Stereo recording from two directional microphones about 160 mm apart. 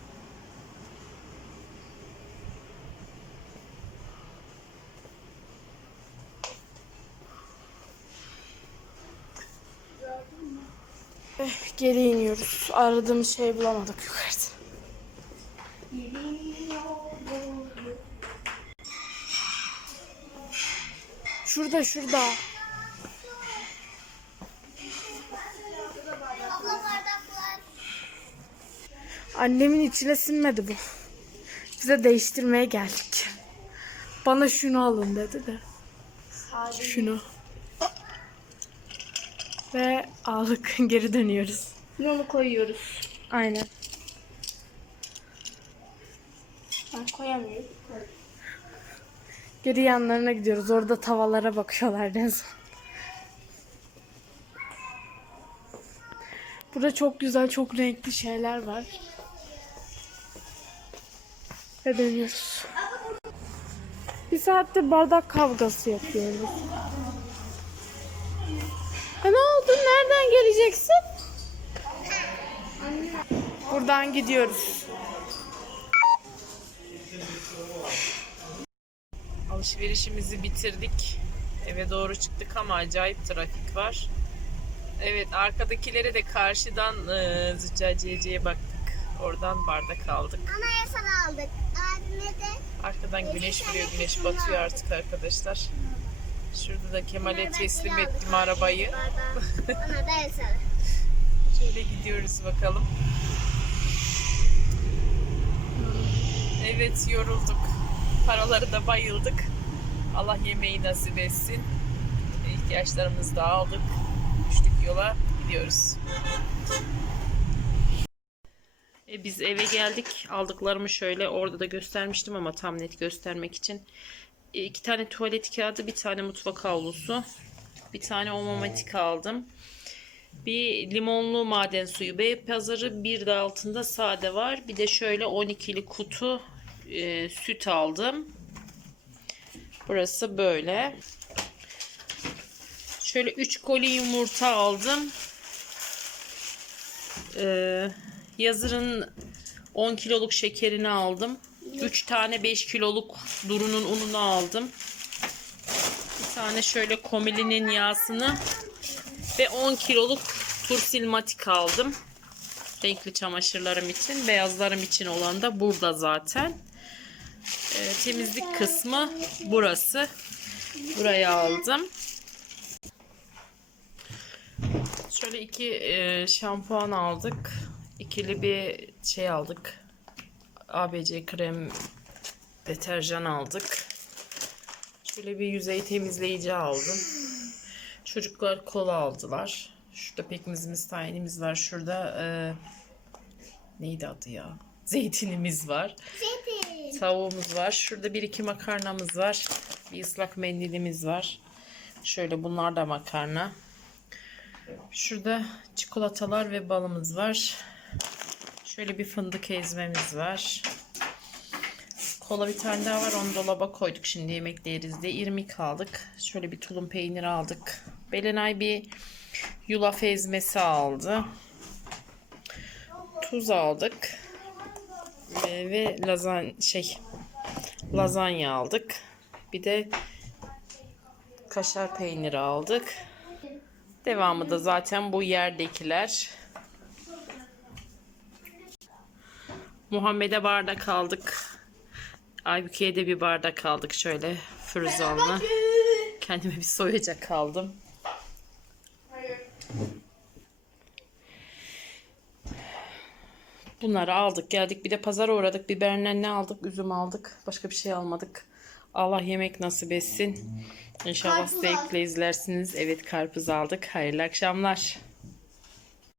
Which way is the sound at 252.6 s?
5° right (ahead or behind).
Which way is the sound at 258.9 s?
5° right (ahead or behind).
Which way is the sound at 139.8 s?
Centre (ahead or behind).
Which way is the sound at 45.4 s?
30° right (ahead or behind).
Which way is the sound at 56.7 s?
20° right (ahead or behind).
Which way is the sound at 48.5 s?
10° right (ahead or behind).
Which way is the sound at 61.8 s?
15° right (ahead or behind).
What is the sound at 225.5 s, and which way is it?
Speech, centre (ahead or behind).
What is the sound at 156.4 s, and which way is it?
Speech, 5° left (ahead or behind).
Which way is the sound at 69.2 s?
Centre (ahead or behind).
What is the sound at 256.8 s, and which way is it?
Speech, 15° right (ahead or behind).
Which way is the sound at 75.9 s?
60° left (ahead or behind).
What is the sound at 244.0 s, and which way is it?
Speech, centre (ahead or behind).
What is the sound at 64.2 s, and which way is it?
A woman's voice, 15° right (ahead or behind).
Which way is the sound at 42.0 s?
40° left (ahead or behind).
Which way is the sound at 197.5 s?
10° right (ahead or behind).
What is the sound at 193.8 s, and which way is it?
Speech, centre (ahead or behind).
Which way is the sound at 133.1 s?
5° left (ahead or behind).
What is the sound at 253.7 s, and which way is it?
Speech, 5° right (ahead or behind).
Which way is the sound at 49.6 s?
15° right (ahead or behind).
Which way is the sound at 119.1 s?
10° right (ahead or behind).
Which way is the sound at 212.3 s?
5° left (ahead or behind).